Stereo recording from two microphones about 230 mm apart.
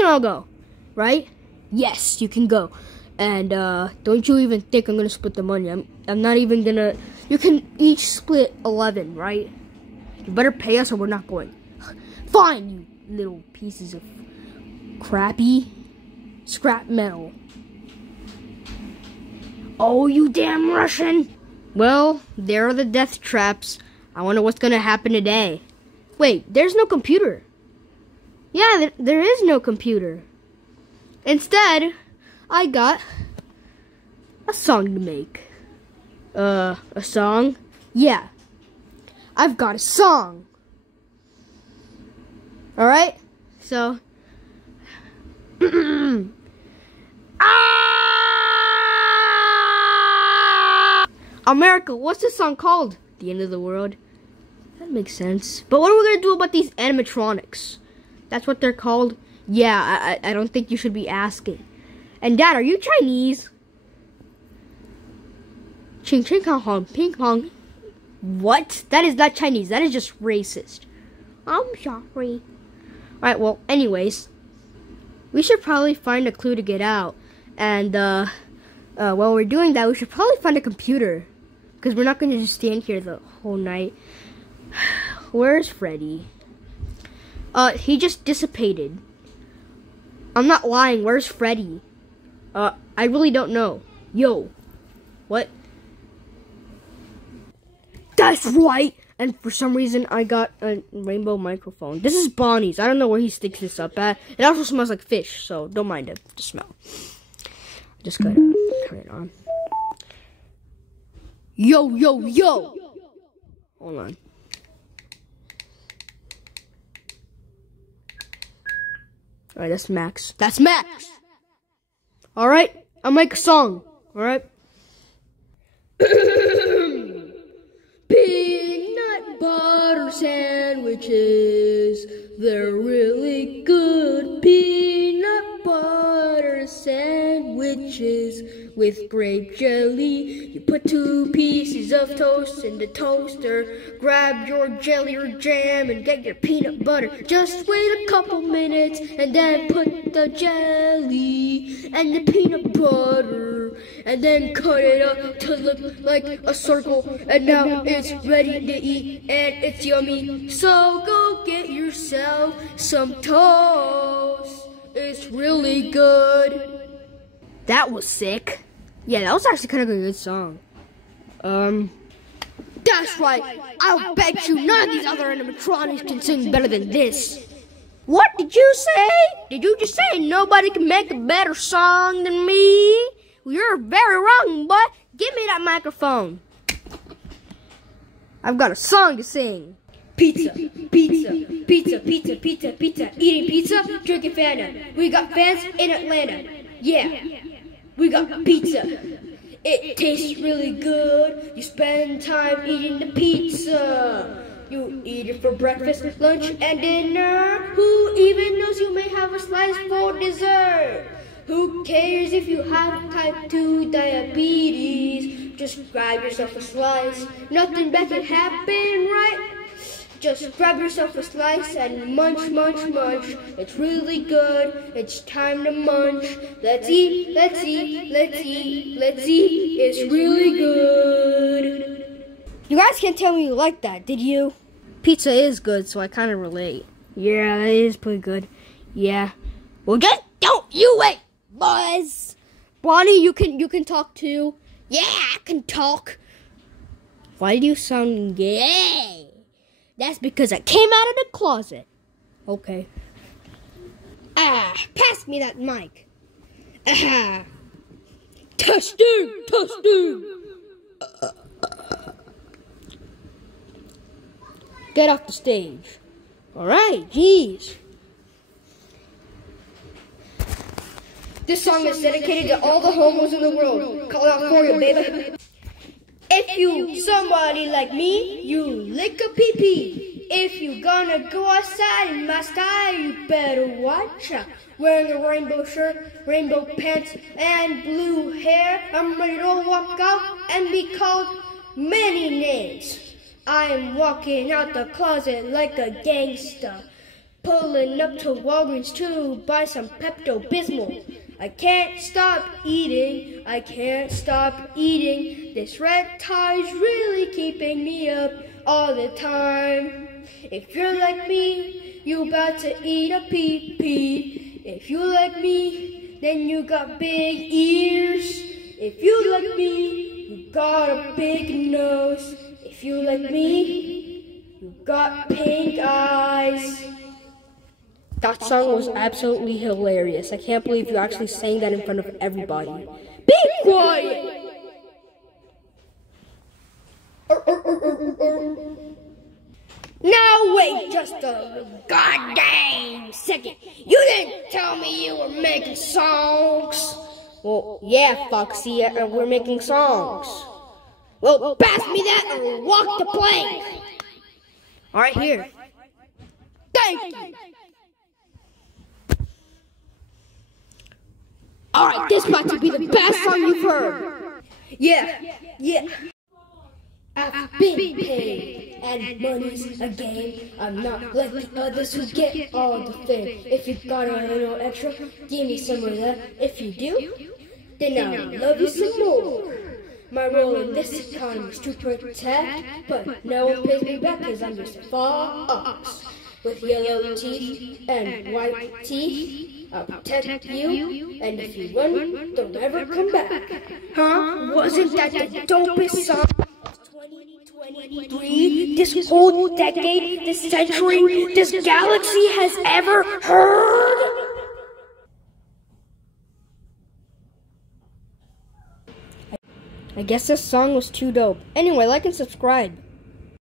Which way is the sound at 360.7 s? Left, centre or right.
Left.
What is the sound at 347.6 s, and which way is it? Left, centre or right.
A woman's voice, left.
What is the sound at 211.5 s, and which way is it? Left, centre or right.
Female singing, left.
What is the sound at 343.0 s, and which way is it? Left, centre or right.
A woman's voice, left.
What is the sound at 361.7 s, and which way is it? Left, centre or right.
A woman's voice, left.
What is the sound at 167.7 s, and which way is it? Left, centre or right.
A woman's voice, centre.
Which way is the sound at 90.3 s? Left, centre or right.
Centre.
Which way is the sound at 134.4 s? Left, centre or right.
Left.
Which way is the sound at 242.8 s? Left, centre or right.
Centre.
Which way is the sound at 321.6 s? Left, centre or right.
Left.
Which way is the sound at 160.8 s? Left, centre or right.
Left.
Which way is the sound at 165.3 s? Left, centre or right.
Left.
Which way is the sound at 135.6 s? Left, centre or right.
Left.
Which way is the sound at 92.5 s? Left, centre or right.
Centre.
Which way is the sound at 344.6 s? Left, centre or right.
Left.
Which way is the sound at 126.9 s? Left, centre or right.
Left.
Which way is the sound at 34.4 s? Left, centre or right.
Centre.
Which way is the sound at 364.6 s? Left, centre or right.
Left.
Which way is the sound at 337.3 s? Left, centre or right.
Left.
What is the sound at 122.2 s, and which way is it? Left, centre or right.
A woman's voice, centre.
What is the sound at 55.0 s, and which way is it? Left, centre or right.
A woman's voice, centre.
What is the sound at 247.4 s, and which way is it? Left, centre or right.
A woman's voice, right.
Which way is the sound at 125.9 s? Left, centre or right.
Left.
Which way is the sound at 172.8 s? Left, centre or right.
Left.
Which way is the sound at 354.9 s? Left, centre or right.
Left.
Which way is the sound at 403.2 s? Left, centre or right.
Centre.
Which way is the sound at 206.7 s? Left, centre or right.
Left.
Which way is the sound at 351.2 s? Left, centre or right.
Left.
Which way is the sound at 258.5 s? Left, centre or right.
Left.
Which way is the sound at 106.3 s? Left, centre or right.
Left.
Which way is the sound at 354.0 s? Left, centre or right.
Left.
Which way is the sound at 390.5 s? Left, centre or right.
Left.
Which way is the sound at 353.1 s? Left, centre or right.
Left.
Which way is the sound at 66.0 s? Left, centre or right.
Centre.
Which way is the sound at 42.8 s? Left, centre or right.
Centre.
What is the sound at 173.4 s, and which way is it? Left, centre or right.
A woman's voice, left.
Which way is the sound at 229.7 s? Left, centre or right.
Left.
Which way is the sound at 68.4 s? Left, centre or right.
Centre.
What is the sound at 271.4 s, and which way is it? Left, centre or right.
A woman's voice, left.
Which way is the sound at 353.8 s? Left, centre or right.
Left.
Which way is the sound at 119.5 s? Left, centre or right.
Centre.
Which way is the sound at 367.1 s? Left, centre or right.
Left.